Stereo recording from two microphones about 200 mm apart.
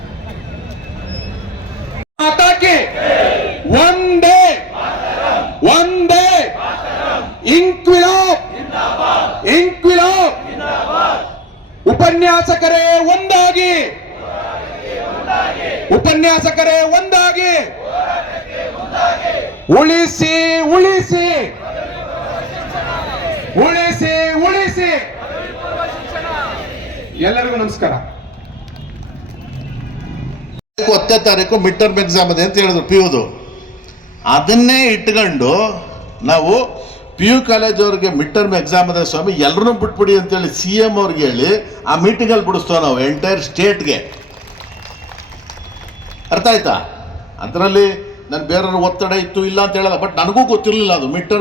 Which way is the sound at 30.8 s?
50° left (ahead or behind).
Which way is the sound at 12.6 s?
25° left (ahead or behind).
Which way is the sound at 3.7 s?
45° left (ahead or behind).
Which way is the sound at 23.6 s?
55° right (ahead or behind).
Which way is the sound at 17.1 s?
40° left (ahead or behind).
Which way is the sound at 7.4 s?
15° left (ahead or behind).